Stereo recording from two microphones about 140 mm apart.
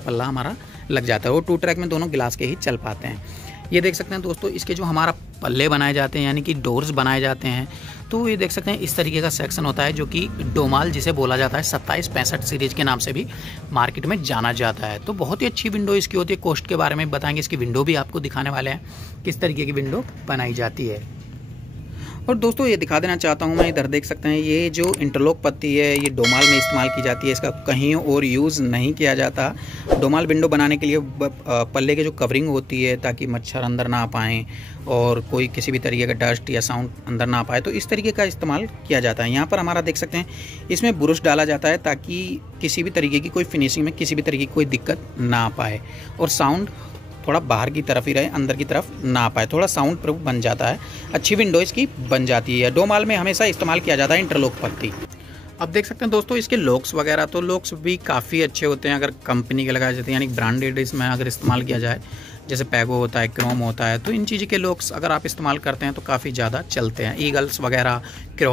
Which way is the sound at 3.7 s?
Centre (ahead or behind).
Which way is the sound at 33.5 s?
30° right (ahead or behind).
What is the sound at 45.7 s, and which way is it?
Speech, 5° right (ahead or behind).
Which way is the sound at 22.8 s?
5° right (ahead or behind).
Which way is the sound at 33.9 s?
10° right (ahead or behind).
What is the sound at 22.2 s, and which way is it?
Speech, centre (ahead or behind).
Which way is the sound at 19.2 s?
15° right (ahead or behind).